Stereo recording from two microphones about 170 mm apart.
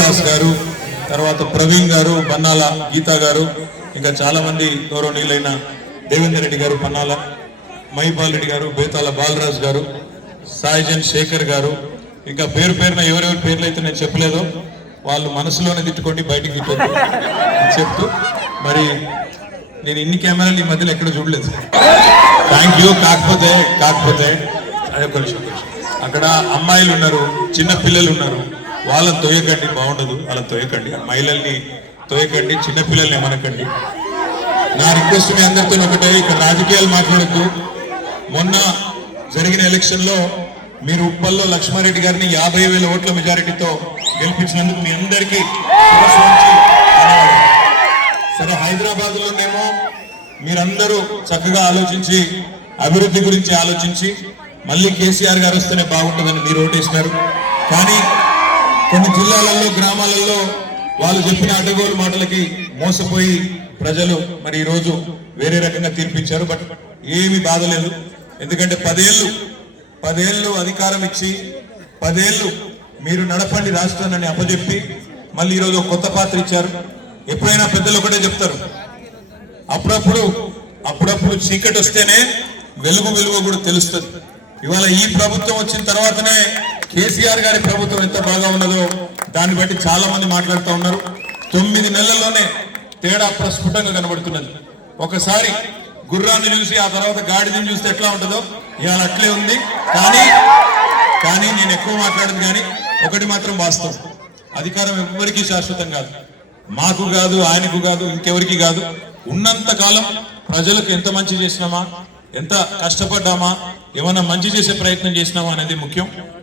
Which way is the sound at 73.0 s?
40° right (ahead or behind).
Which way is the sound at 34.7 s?
30° right (ahead or behind).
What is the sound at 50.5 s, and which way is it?
A man's voice, 35° right (ahead or behind).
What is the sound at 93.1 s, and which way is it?
A man's voice, 30° right (ahead or behind).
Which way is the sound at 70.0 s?
35° right (ahead or behind).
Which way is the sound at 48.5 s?
35° right (ahead or behind).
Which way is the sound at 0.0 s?
35° right (ahead or behind).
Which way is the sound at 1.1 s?
40° right (ahead or behind).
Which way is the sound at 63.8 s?
35° right (ahead or behind).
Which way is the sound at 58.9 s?
35° right (ahead or behind).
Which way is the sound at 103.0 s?
35° right (ahead or behind).